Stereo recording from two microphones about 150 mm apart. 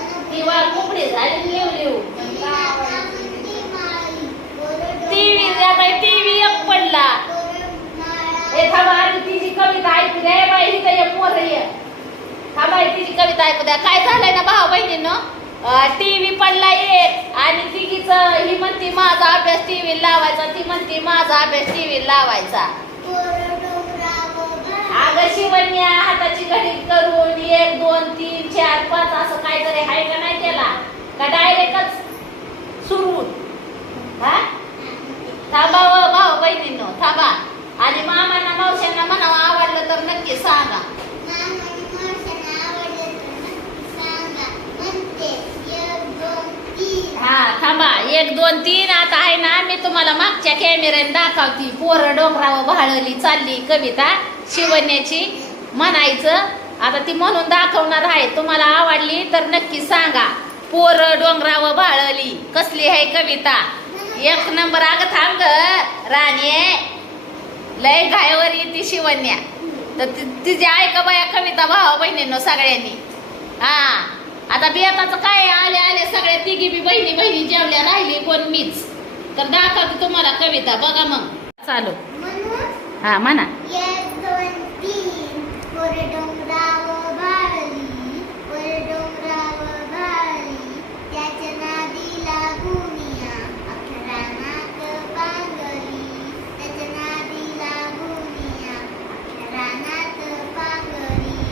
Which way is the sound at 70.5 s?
5° left (ahead or behind).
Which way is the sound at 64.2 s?
Centre (ahead or behind).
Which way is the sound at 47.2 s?
15° left (ahead or behind).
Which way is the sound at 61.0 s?
Centre (ahead or behind).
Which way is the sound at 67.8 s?
10° left (ahead or behind).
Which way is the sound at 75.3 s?
15° left (ahead or behind).